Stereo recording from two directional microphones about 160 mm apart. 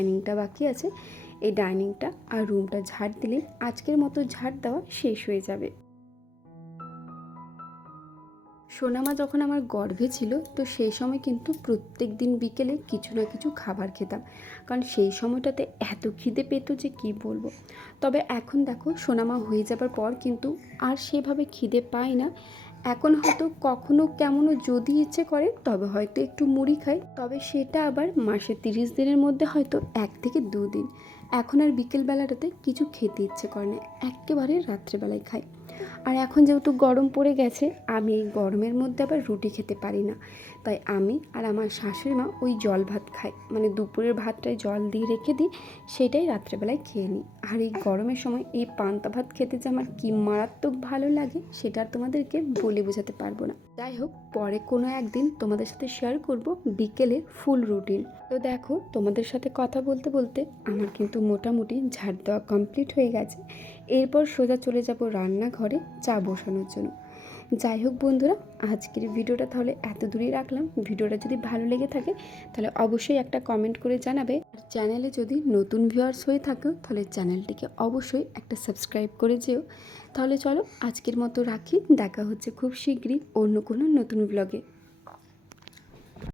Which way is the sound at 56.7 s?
15° left (ahead or behind).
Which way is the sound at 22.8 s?
20° left (ahead or behind).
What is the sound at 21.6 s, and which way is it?
Speech, 35° left (ahead or behind).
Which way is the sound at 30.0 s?
20° left (ahead or behind).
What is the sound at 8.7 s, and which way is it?
A woman's voice, 15° left (ahead or behind).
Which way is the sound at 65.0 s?
15° left (ahead or behind).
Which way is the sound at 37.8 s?
10° left (ahead or behind).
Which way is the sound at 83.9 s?
5° left (ahead or behind).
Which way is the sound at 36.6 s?
5° right (ahead or behind).